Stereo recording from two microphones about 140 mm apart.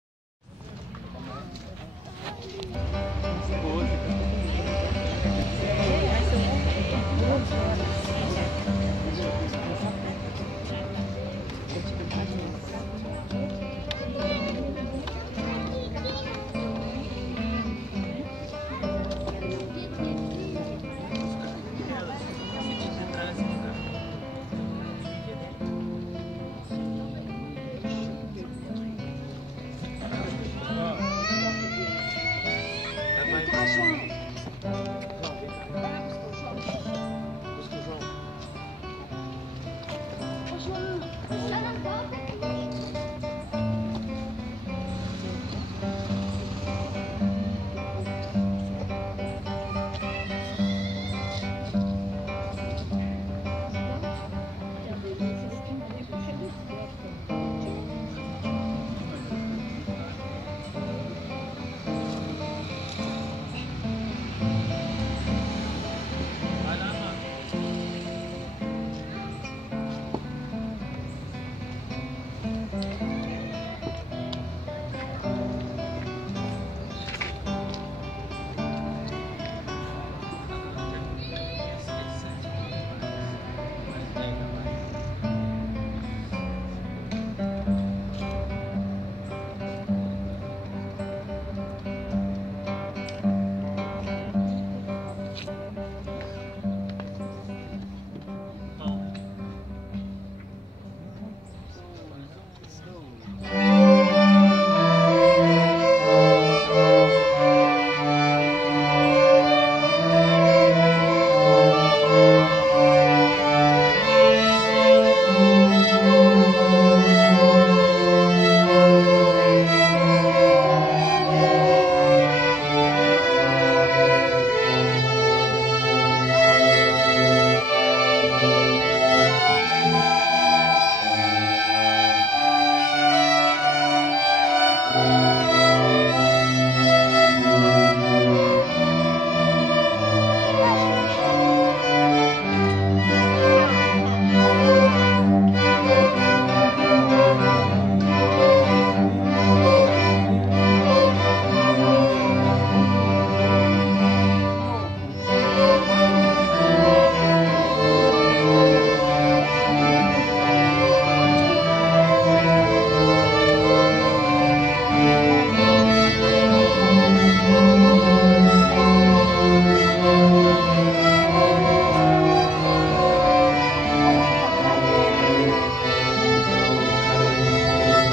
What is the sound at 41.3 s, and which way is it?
Music, 40° left (ahead or behind).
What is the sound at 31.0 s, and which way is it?
Music, 30° left (ahead or behind).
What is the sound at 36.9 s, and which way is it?
Music, centre (ahead or behind).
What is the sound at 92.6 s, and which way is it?
Music, centre (ahead or behind).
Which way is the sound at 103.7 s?
5° right (ahead or behind).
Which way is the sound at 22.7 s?
30° left (ahead or behind).